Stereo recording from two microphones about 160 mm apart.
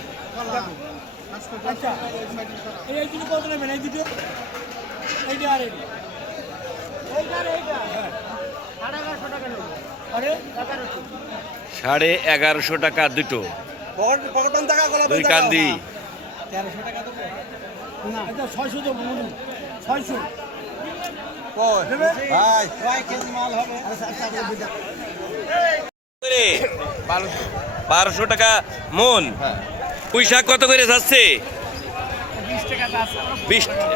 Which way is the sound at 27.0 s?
20° left (ahead or behind).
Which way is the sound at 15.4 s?
65° right (ahead or behind).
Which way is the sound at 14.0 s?
70° right (ahead or behind).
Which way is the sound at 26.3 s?
10° right (ahead or behind).